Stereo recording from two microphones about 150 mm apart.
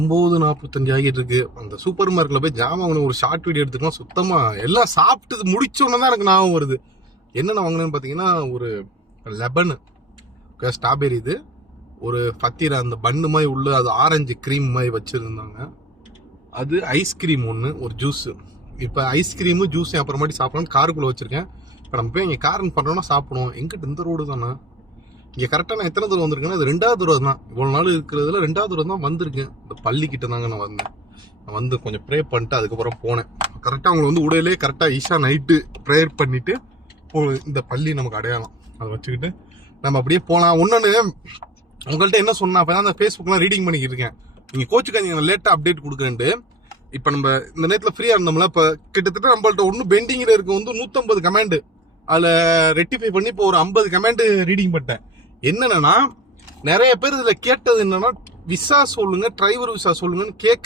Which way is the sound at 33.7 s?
25° right (ahead or behind).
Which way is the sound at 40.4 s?
25° right (ahead or behind).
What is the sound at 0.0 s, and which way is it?
Speech, 25° right (ahead or behind).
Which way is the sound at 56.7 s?
35° right (ahead or behind).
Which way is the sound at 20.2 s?
30° right (ahead or behind).